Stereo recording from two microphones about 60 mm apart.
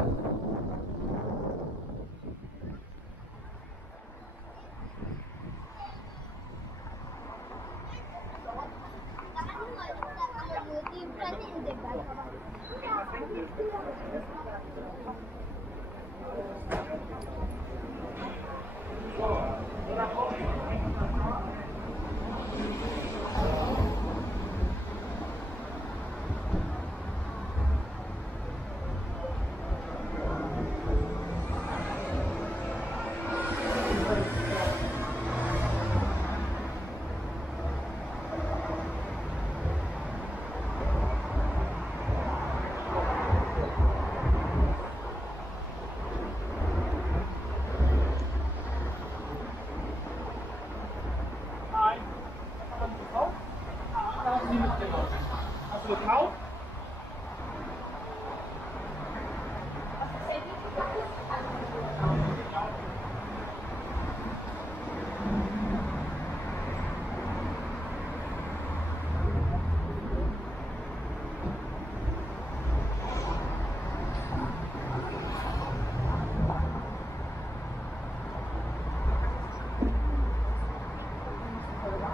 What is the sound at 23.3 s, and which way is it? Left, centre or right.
Music, left.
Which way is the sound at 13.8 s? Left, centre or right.
Right.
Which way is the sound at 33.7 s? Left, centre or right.
Right.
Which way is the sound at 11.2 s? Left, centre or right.
Centre.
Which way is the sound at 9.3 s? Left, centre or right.
Centre.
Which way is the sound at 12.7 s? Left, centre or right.
Right.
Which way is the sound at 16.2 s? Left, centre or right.
Right.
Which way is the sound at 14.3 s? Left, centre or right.
Right.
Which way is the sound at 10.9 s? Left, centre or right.
Centre.